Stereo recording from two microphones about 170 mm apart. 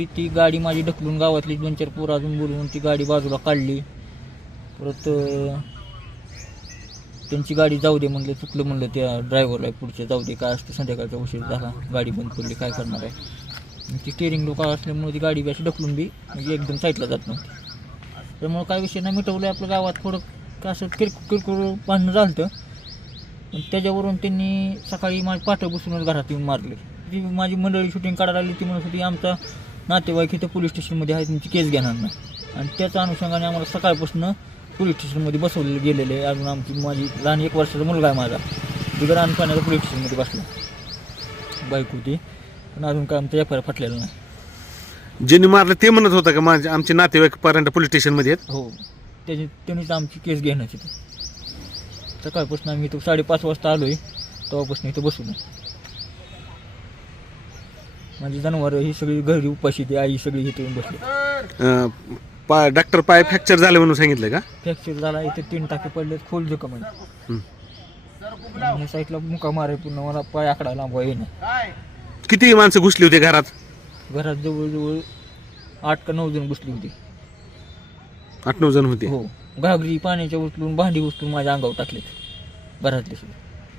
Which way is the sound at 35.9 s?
5° right (ahead or behind).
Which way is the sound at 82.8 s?
5° right (ahead or behind).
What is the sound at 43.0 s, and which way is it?
A man's voice, 10° right (ahead or behind).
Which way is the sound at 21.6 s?
10° right (ahead or behind).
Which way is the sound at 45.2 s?
15° right (ahead or behind).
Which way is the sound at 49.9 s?
35° right (ahead or behind).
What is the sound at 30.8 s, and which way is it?
A man's voice, 10° right (ahead or behind).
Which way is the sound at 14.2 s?
5° right (ahead or behind).